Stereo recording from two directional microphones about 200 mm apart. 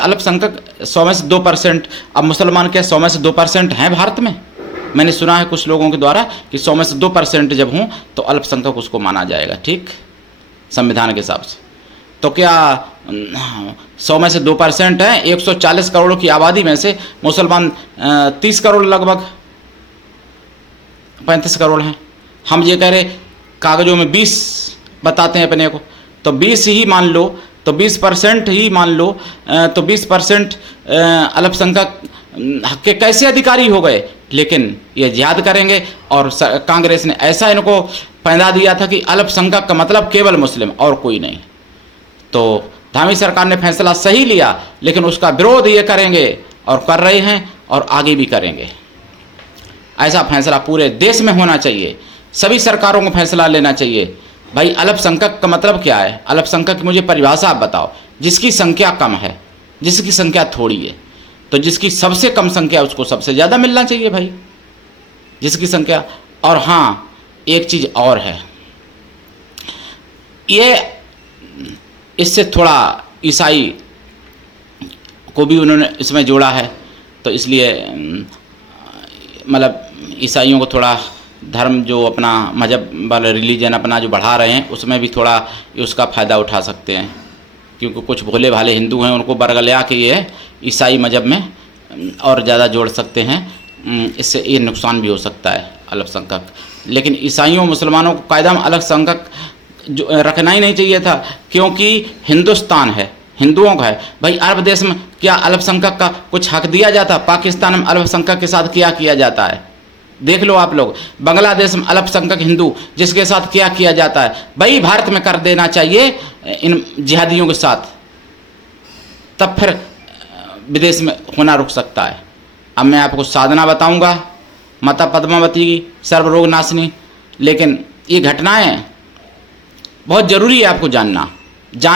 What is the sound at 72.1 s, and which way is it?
A man's voice, 30° right (ahead or behind).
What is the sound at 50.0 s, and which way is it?
A man's voice, 25° right (ahead or behind).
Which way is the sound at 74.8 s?
40° right (ahead or behind).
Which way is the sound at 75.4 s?
30° right (ahead or behind).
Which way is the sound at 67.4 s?
30° right (ahead or behind).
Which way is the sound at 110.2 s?
25° right (ahead or behind).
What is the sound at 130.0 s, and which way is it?
A man's voice, 30° right (ahead or behind).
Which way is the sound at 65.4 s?
30° right (ahead or behind).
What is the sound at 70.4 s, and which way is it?
Speech, 30° right (ahead or behind).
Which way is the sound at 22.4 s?
25° right (ahead or behind).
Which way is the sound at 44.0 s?
25° right (ahead or behind).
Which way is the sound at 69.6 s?
30° right (ahead or behind).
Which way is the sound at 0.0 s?
30° right (ahead or behind).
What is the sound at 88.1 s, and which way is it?
A man's voice, 30° right (ahead or behind).